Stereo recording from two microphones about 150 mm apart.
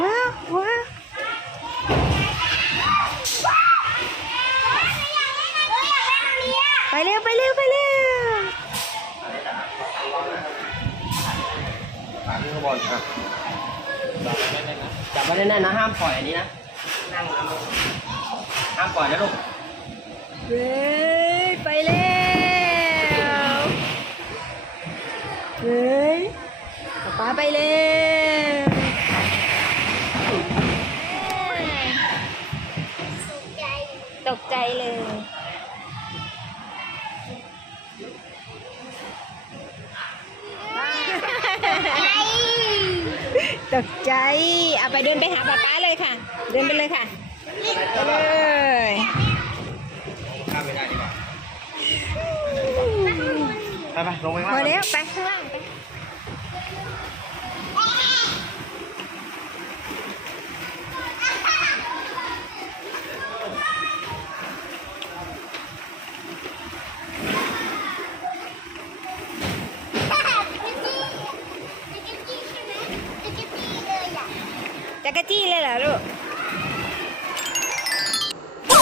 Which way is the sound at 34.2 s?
15° left (ahead or behind).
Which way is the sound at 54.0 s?
5° right (ahead or behind).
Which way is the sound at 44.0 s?
20° left (ahead or behind).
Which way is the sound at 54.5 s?
20° left (ahead or behind).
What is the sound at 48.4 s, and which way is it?
Speech, 85° left.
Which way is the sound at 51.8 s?
15° left (ahead or behind).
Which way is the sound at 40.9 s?
5° left (ahead or behind).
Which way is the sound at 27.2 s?
10° right (ahead or behind).